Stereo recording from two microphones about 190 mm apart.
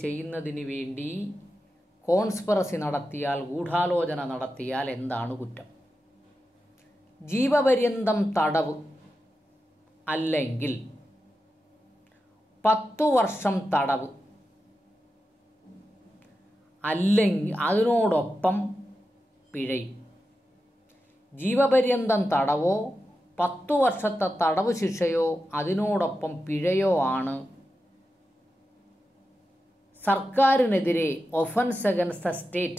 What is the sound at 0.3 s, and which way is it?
Speech, 10° left (ahead or behind).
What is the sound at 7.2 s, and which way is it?
Speech, 10° left (ahead or behind).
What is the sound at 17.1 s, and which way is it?
A woman's voice, 5° left (ahead or behind).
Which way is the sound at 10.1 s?
10° left (ahead or behind).